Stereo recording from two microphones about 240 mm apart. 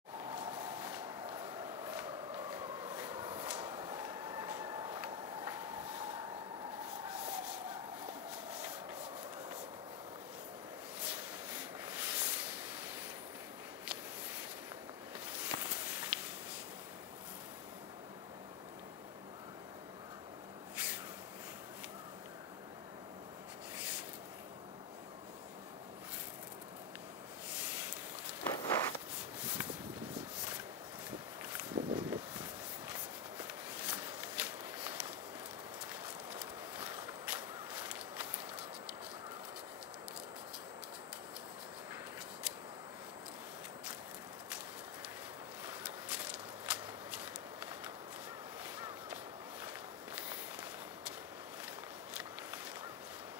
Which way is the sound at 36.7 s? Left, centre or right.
Centre.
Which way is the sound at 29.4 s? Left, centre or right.
Centre.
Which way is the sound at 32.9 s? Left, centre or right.
Centre.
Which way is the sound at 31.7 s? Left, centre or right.
Centre.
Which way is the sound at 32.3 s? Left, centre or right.
Centre.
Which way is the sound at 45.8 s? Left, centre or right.
Centre.